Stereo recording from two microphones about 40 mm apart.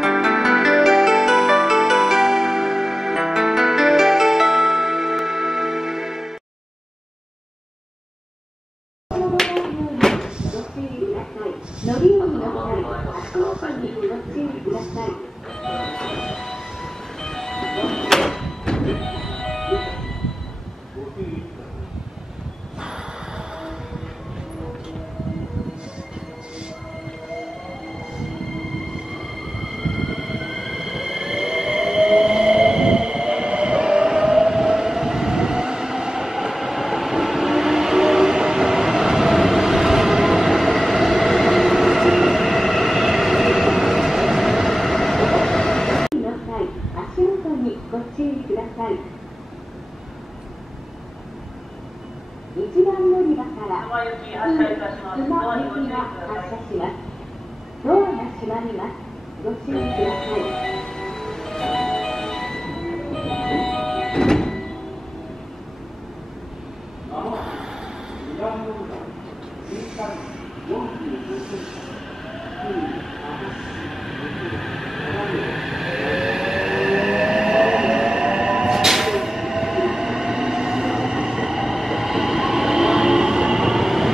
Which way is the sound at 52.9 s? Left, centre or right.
Centre.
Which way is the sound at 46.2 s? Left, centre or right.
Centre.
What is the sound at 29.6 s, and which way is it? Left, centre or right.
Train, centre.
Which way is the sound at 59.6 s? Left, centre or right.
Centre.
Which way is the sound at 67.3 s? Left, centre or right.
Centre.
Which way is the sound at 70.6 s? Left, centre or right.
Centre.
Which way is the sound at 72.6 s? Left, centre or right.
Centre.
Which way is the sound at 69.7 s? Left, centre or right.
Centre.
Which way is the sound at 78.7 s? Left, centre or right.
Centre.